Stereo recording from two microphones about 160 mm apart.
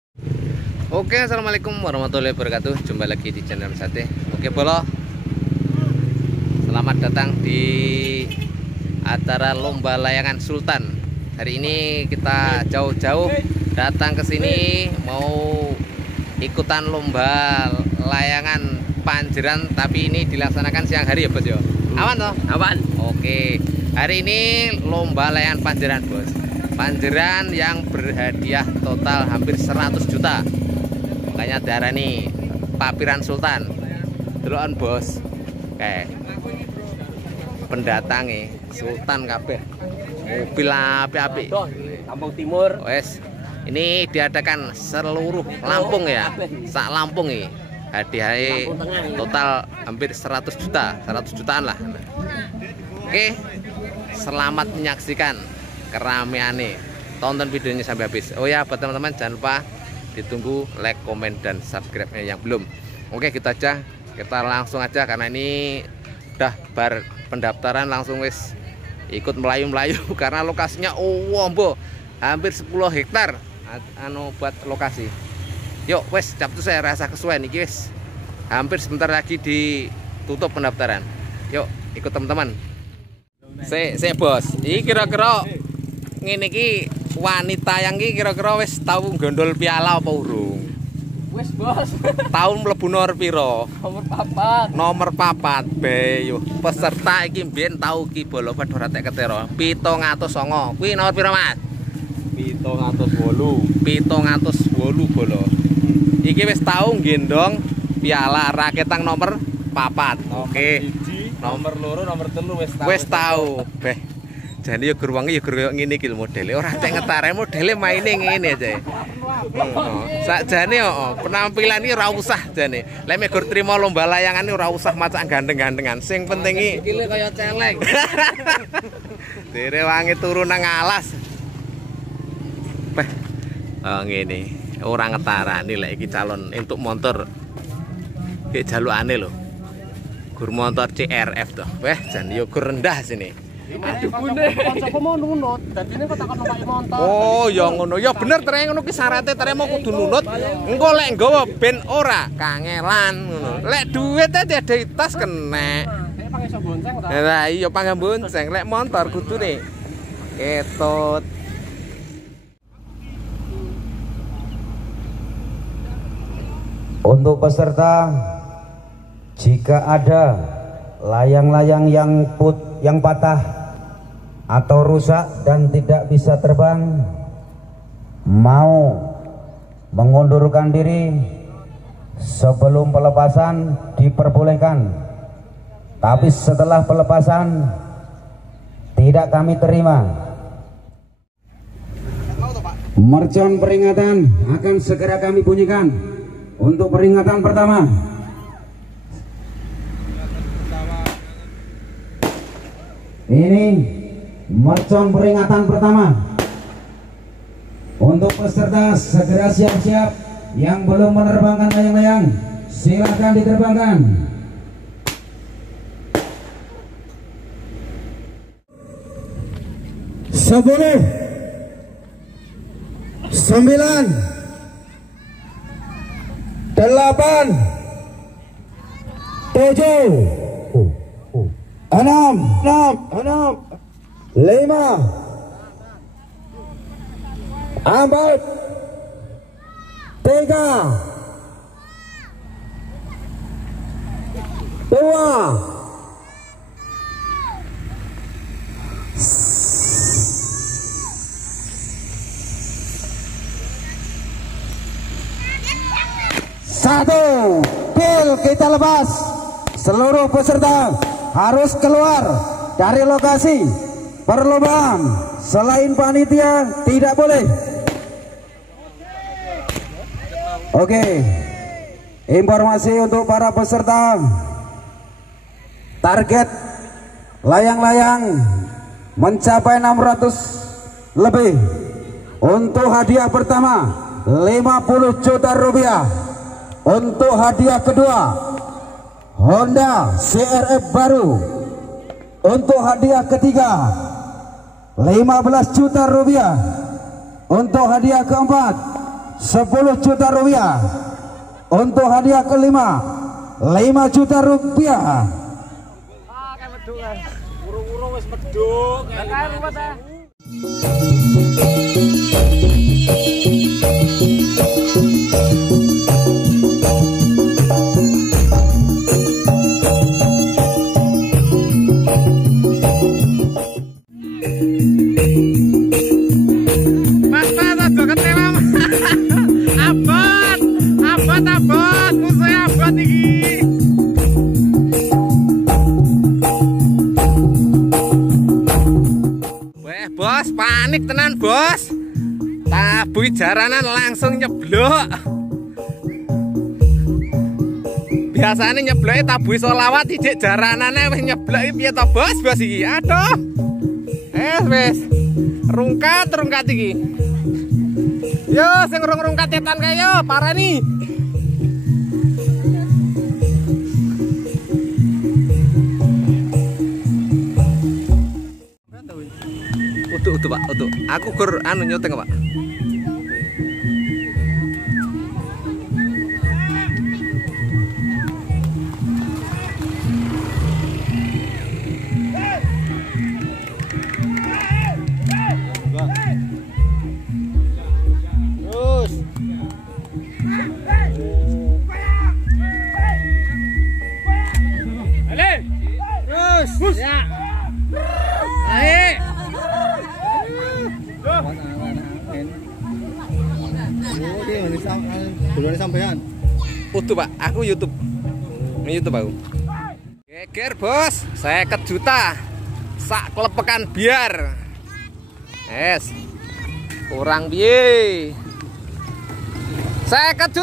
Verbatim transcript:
Oke, assalamualaikum warahmatullahi wabarakatuh. Jumpa lagi di channel Sate. Oke bolo, selamat datang di acara lomba layangan Sultan. Hari ini kita jauh-jauh datang ke sini mau ikutan lomba layangan Panjeran, tapi ini dilaksanakan siang hari ya bos ya. Aman toh? Aman. Oke, hari ini lomba layangan Panjeran bos. Panjeran yang berhadiah total hampir seratus juta. Makanya darah nih Papiran Sultan. Delokan bos. Kayak pendatange Sultan kabeh. Mobil api-api. Lampung Timur. Wes. Ini diadakan seluruh Lampung ya. Sak Lampung nih. Hadiahnya total hampir seratus juta, seratus jutaan lah. Oke. Selamat menyaksikan keramaiannya. Tonton videonya sampai habis. Oh ya, buat teman-teman jangan lupa ditunggu like, komen, dan subscribe-nya yang belum. Oke, gitu aja. Kita langsung aja karena ini udah bar pendaftaran langsung wis ikut melayu-melayu karena lokasinya oh wombo hampir sepuluh hektar anu buat lokasi. Yuk wes captu saya rasa kesuwen iki wis. Hampir sebentar lagi ditutup pendaftaran. Yuk ikut teman-teman. Se se bos, iki kira-kira ngene iki wanita yang iki kira-kira wis tau gondol piala apa urung? Wis bos. Tahun mlebu nomor piro? Nomor papat. Nomor papat. Be yo. Peserta iki mbiyen tau ki bola padha tek ketero. pitung atus songo. Kuwi nomor piro, Mas? pitung atus wolu. pitung atus wolu bola. Iki wis tau gendong piala raketang nomor papat. Oke. Nomor loro, nomor telu wis tau. Wis tau. Beh. Jadi ya gur wangi ya gur ngene iki modele. Ora tek ngetare modele maine ngene aja. Oh, sakjane oh, penampilan iki ora usah jane. Lek mek gur trimo lomba layangan iki ora usah macak gandeng-gandengan. Sing penting iki sikile kaya celeng. Dire wangi turu nang alas. Beh. Oh ngene. Ora ngetarani lek iki calon entuk motor. Ki jalukane lho. Gur motor C R F to. Weh, jan yo gur rendah sini. Aduh bune. Kancaku mau nunut, dadine kok takon numpak motor. Oh, ya ngono. Ya bener tere ngono ki syaraté tere mau kudu nunut. Engko lek nggawa ben ora kangelan ngono. Lek duit ae di tas kenek. Nek pangeso bonceng ta. Lah iya pangga bonceng, lek motor kudune ketut. Untuk peserta, jika ada layang-layang yang put yang patah atau rusak dan tidak bisa terbang, mau mengundurkan diri sebelum pelepasan diperbolehkan, tapi setelah pelepasan tidak kami terima. Mercon peringatan akan segera kami bunyikan. Untuk peringatan pertama, ini mercon peringatan pertama. Untuk peserta segera siap-siap. Yang belum menerbangkan layang-layang silakan diterbangkan. Sepuluh, sembilan, delapan, tujuh, enam, enam, enam, lima, empat, tiga, dua, satu. Pil kita lepas. Seluruh peserta harus keluar dari lokasi perlombaan. Selain panitia tidak boleh. Oke, informasi untuk para peserta, target layang-layang mencapai enam ratus lebih. Untuk hadiah pertama lima puluh juta rupiah. Untuk hadiah kedua Honda C R F baru. Untuk hadiah ketiga lima belas juta rupiah. Untuk hadiah keempat sepuluh juta rupiah. Untuk hadiah kelima lima juta rupiah. Bos, panik tenan bos. Tabuh jaranan langsung nyeblok. Biasanya nyeblok tabuh solawat ijek jaranannya wis nyeblok piye to bos? Bos iki. Aduh. Eh wis. Rungkat rungkat iki. Yo sing rung-rungkat tetan kae yo, parani. Utuh, utuh Pak, utuh. Aku kur anu nyoteng Pak. Terus. Terus. Ya. Ayo. Sampean. Utuh Pak, aku YouTube. YouTube aku. Geger bos, seket juta. Sak klepekan biar. Es. Kurang piye? seket juta.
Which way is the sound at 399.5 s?
75° left (ahead or behind).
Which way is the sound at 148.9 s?
5° right (ahead or behind).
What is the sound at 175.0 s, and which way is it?
A man's voice, 35° right (ahead or behind).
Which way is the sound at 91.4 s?
25° left (ahead or behind).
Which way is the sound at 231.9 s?
35° right (ahead or behind).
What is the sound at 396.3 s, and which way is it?
Music, 90° left.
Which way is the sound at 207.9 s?
45° right (ahead or behind).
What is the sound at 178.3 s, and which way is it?
A man's voice, 20° right (ahead or behind).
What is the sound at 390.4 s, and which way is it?
Music, 90° left.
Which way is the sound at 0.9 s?
Centre (ahead or behind).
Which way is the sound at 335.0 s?
25° left (ahead or behind).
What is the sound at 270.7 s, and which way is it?
Speech, 60° left (ahead or behind).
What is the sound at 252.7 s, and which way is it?
Vehicle, 65° left (ahead or behind).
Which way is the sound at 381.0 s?
65° left (ahead or behind).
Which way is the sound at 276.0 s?
25° left (ahead or behind).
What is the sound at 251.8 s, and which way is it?
Vehicle, 90° left.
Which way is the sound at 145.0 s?
30° left (ahead or behind).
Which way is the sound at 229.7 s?
30° right (ahead or behind).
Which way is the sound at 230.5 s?
20° right (ahead or behind).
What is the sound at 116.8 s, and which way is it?
Speech, 5° left (ahead or behind).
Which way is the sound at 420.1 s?
Centre (ahead or behind).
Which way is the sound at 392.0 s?
75° left (ahead or behind).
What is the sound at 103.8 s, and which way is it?
Speech, 5° right (ahead or behind).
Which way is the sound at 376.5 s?
50° left (ahead or behind).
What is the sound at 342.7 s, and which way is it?
Music, 20° left (ahead or behind).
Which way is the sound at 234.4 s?
65° right (ahead or behind).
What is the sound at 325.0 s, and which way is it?
Music, 65° left (ahead or behind).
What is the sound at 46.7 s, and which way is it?
A man's voice, 5° right (ahead or behind).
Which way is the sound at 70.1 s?
5° right (ahead or behind).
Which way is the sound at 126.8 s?
20° right (ahead or behind).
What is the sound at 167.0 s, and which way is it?
A man's voice, 30° right (ahead or behind).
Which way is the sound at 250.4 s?
90° right.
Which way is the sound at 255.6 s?
80° left.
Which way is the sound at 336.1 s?
45° left (ahead or behind).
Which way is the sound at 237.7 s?
75° right (ahead or behind).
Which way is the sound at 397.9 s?
80° left.